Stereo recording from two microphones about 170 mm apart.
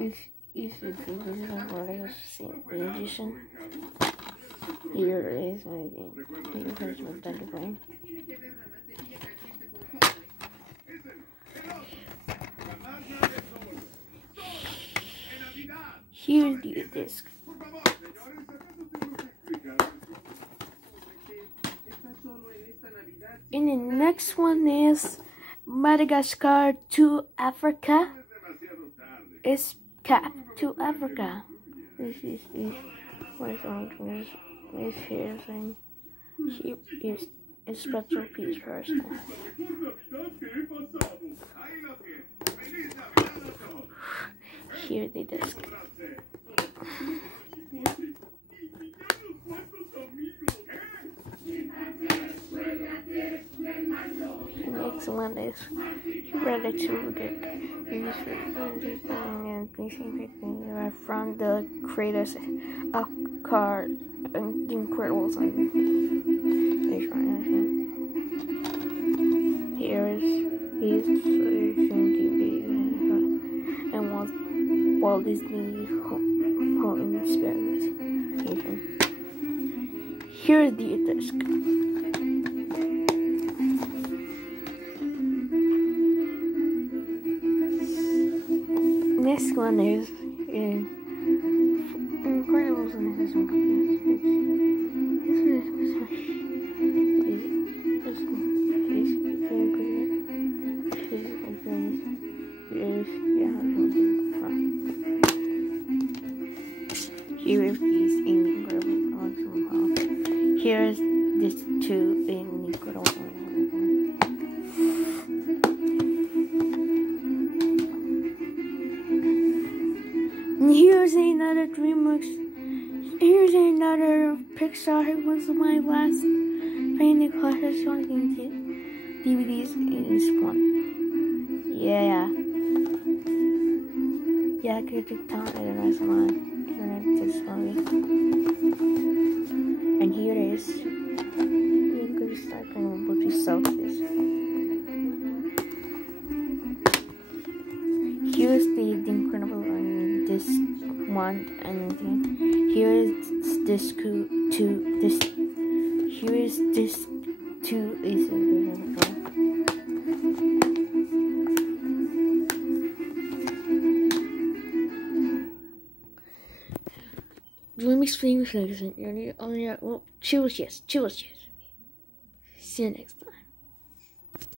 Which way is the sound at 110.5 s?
10° left (ahead or behind).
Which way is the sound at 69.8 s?
10° left (ahead or behind).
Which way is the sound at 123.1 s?
10° left (ahead or behind).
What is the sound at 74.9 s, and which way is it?
Music, 10° left (ahead or behind).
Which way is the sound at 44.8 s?
5° left (ahead or behind).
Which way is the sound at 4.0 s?
Centre (ahead or behind).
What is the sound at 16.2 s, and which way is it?
A woman's voice, centre (ahead or behind).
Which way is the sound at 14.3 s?
Centre (ahead or behind).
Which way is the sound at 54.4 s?
20° left (ahead or behind).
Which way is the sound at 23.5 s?
10° left (ahead or behind).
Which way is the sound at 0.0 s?
10° left (ahead or behind).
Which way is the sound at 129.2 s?
10° left (ahead or behind).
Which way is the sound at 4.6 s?
15° left (ahead or behind).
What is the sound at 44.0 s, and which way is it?
Gasp, centre (ahead or behind).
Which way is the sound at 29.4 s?
10° left (ahead or behind).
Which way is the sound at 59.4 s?
10° left (ahead or behind).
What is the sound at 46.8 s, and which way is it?
Finger snapping, centre (ahead or behind).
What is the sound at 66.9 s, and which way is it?
Music, 10° left (ahead or behind).